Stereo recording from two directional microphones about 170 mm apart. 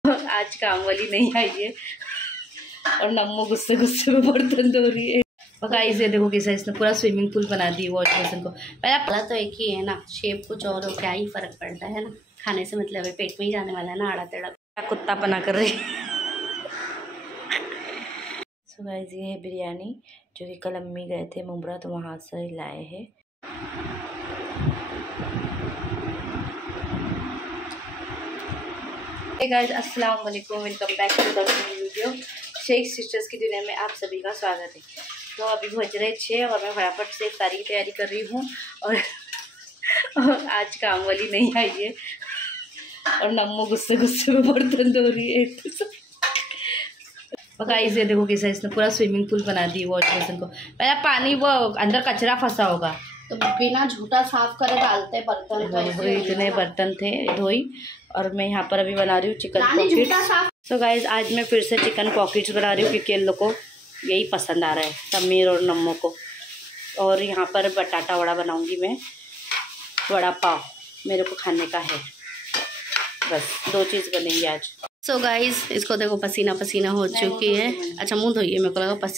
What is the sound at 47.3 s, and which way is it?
Speech, 5° left (ahead or behind).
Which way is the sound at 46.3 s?
30° left (ahead or behind).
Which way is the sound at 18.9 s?
5° left (ahead or behind).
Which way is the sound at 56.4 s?
10° left (ahead or behind).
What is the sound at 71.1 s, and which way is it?
Speech, 20° left (ahead or behind).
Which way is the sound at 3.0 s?
35° left (ahead or behind).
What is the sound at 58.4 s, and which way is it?
Speech, 10° left (ahead or behind).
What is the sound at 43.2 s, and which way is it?
Speech, 40° left (ahead or behind).